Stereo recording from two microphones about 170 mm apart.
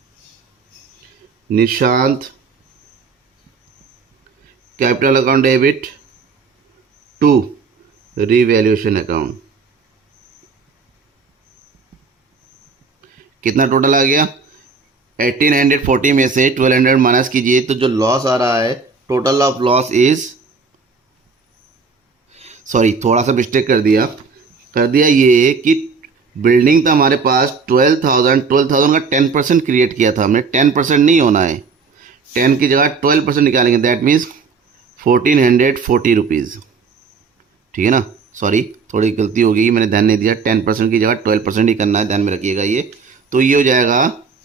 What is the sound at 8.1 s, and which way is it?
A man's voice, 60° right (ahead or behind).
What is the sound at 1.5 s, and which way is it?
A man's voice, 60° right (ahead or behind).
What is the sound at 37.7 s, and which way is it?
Speech, 50° right (ahead or behind).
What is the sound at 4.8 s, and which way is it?
A man's voice, 55° right (ahead or behind).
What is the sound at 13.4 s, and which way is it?
Speech, 50° right (ahead or behind).